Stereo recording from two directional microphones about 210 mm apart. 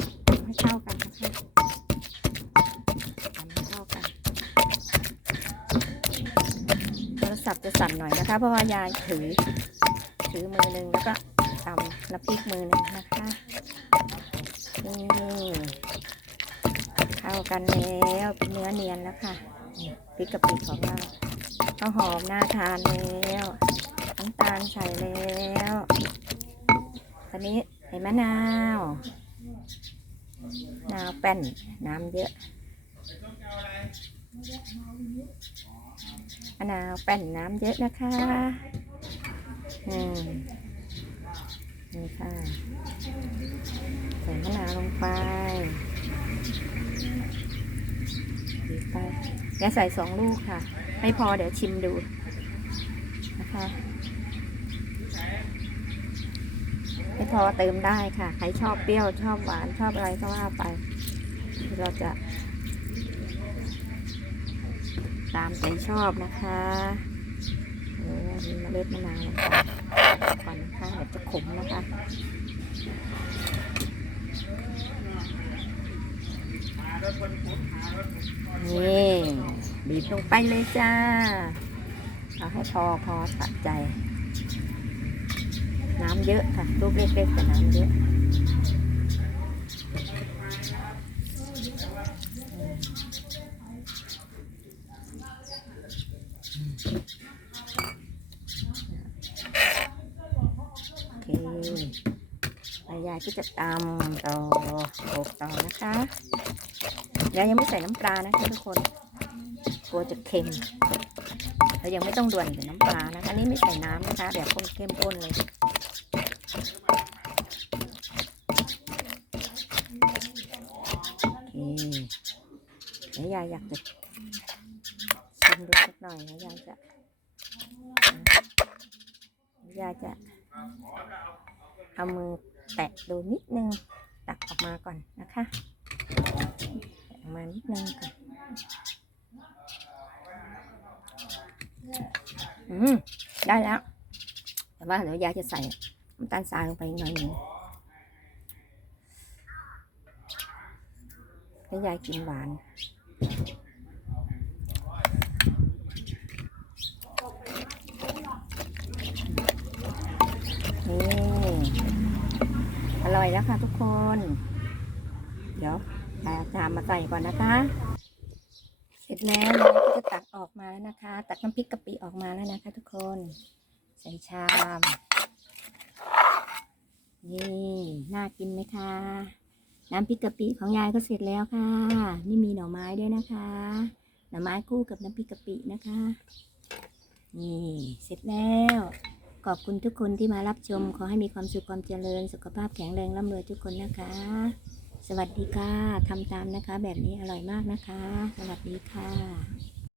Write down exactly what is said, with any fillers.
ให้เข้ากันนะคะให้เข้ากันโทรศัพท์จะสั่นหน่อยนะคะเพราะว่ายายถือถือมือหนึ่งแล้วก็ตำน้ำพริกมือหนึ่งนะคะนี่เข้ากันแล้วเนื้อเนียนแล้วค่ะพริกกะปิของเราข้าวหอมน่าทานแล้วน้ำตาลใส่แล้วตอนนี้ใส่มะนาวมะนาวแป้นน้ำเยอะมะนาวแป้นน้ำเยอะนะคะอืมนี่ค่ะใส่มะนาวลงไปบีบไปอย่าใส่สองลูกค่ะไม่พอเดี๋ยวชิมดูนะคะไม่พอเติมได้ค่ะใครชอบเปรี้ยวชอบหวานชอบอะไรก็ว่าไปเราจะตามใจชอบนะคะมีเมล็ดมะนาวลงไปก่อนนะคะเดี๋ยวจะขมนะคะนี่บีบลงไปเลยจ้าเอาให้พอพอสะใจน้ำเยอะค่ะลูกเล็กๆแต่น้ำเยอะโอเคยายก็จะตำต่อโขลกต่อนะคะยายยังไม่ใส่น้ำปลานะคะทุกคนกลัวจะเค็มเรายังไม่ต้องด่วนกับน้ำปลานะคะนี่ไม่ใส่น้ำนะคะแบบข้นเข้มข้นเลยโอเคแล้วยายอยากจะชิมดูสักหน่อยนะยายจะยายจะเอามือแตะดูนิดนึงตักออกมาก่อนนะคะออกมานิดนึงก่อนอืมได้แล้วแต่ว่าเดี๋ยวยายจะใส่น้ำตาลทรายลงไปหน่อยหนึ่งแล้วยายกินหวานนี่อร่อยแล้วค่ะทุกคนเดี๋ยวแต่จานมาใส่ก่อนนะคะเสร็จแล้วเราก็จะตักออกมาแล้วนะคะตักน้ำพริกกะปิออกมาแล้วนะคะทุกคนใส่ชามนี่น่ากินไหมคะน้ำพริกกะปิของยายก็เสร็จแล้วค่ะนี่มีหน่อไม้ด้วยนะคะหน่อไม้คู่กับน้ำพริกกะปินะคะนี่เสร็จแล้วขอบคุณทุกคนที่มารับชมขอให้มีความสุขความเจริญสุขภาพแข็งแรงร่ำรวยทุกคนนะคะสวัสดีค่ะทำตามนะคะแบบนี้อร่อยมากนะคะสวัสดีค่ะ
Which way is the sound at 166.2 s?
20° right (ahead or behind).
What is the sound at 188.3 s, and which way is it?
Speech, 10° right (ahead or behind).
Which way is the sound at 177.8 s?
10° right (ahead or behind).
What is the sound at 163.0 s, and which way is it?
Speech, 15° right (ahead or behind).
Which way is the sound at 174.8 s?
20° left (ahead or behind).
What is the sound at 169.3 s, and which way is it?
Speech, 25° left (ahead or behind).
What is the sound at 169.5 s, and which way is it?
Speech, centre (ahead or behind).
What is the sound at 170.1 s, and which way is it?
Speech, 10° right (ahead or behind).